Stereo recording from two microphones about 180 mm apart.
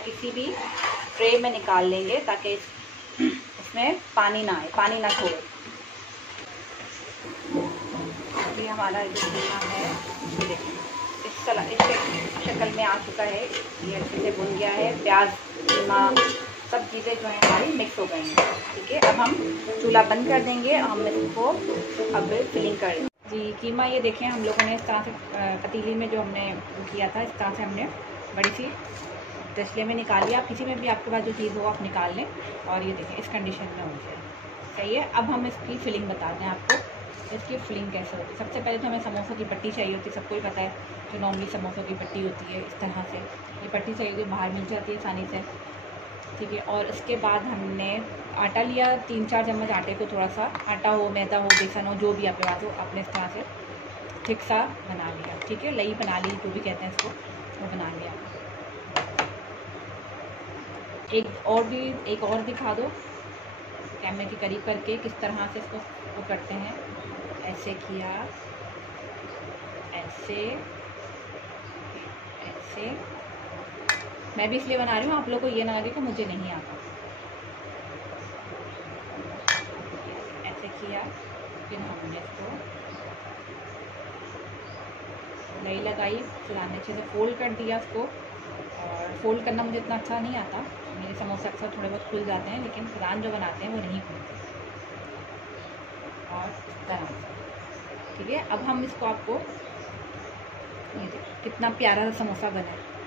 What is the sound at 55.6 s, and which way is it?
A woman's voice, 40° right (ahead or behind).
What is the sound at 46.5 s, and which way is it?
A woman's voice, 35° right (ahead or behind).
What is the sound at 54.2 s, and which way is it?
A woman's voice, 40° right (ahead or behind).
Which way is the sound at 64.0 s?
35° right (ahead or behind).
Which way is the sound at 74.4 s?
35° right (ahead or behind).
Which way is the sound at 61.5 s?
35° right (ahead or behind).